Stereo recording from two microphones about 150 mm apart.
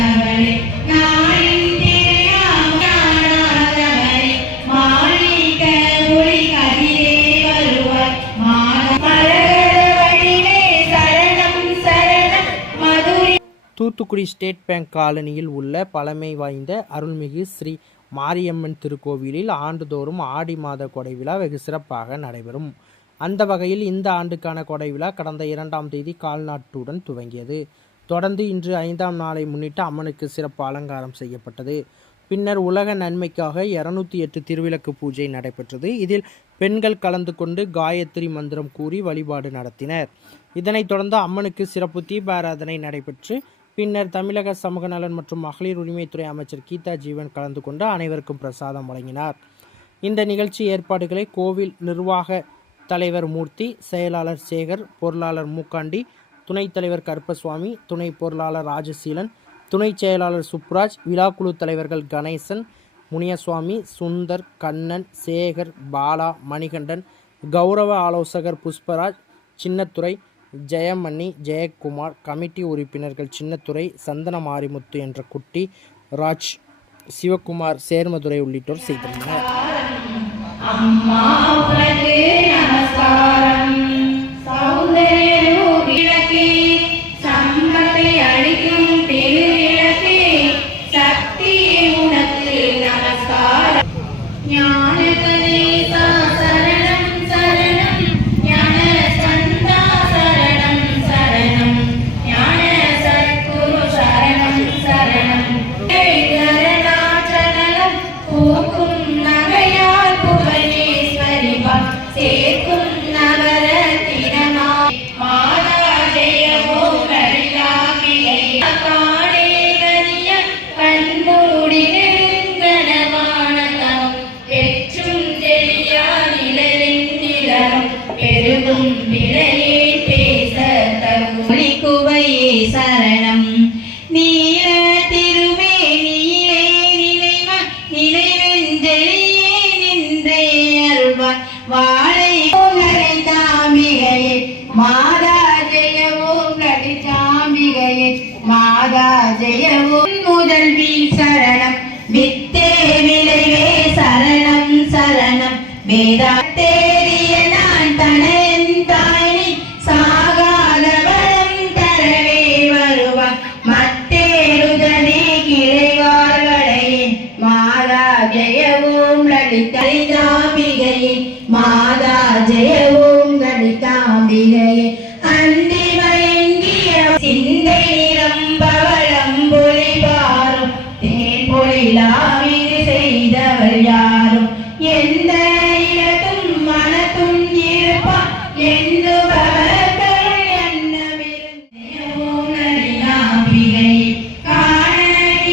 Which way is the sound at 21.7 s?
35° left (ahead or behind).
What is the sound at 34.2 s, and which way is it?
A man's voice, 55° left (ahead or behind).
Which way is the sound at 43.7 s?
40° left (ahead or behind).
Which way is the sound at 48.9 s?
45° left (ahead or behind).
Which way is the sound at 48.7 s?
30° left (ahead or behind).